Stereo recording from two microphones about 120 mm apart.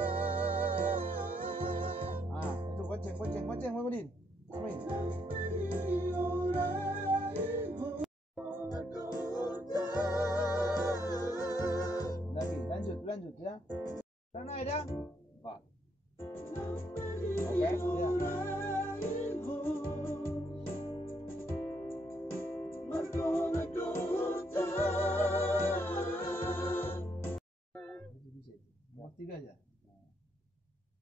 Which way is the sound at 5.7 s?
15° right (ahead or behind).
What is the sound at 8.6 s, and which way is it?
Music, 30° left (ahead or behind).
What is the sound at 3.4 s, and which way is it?
Music, 10° left (ahead or behind).